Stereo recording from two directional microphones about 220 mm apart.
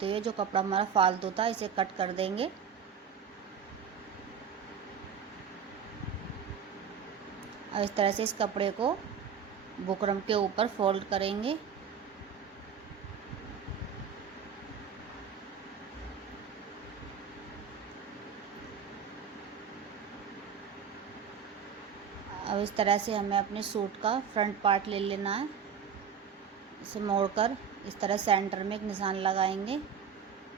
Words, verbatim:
तो ये जो कपड़ा हमारा फालतू था इसे कट कर देंगे। और इस तरह से इस कपड़े को बुकरम के ऊपर फोल्ड करेंगे। अब इस तरह से हमें अपने सूट का फ्रंट पार्ट ले लेना है। इसे मोड़कर इस तरह सेंटर में एक निशान लगाएंगे।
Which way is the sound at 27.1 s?
25° right (ahead or behind).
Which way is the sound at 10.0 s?
25° right (ahead or behind).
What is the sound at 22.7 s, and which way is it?
A woman's voice, 25° right (ahead or behind).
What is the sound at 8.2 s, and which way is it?
A woman's voice, 25° right (ahead or behind).